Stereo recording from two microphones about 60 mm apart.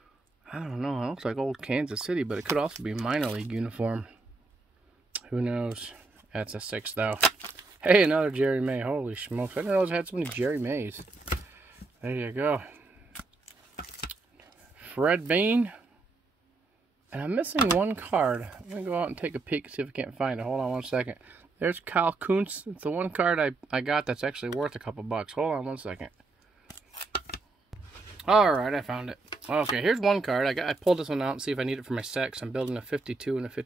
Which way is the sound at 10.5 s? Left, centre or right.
Right.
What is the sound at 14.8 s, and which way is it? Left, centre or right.
Speech, right.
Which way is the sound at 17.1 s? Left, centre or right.
Right.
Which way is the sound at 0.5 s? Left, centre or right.
Centre.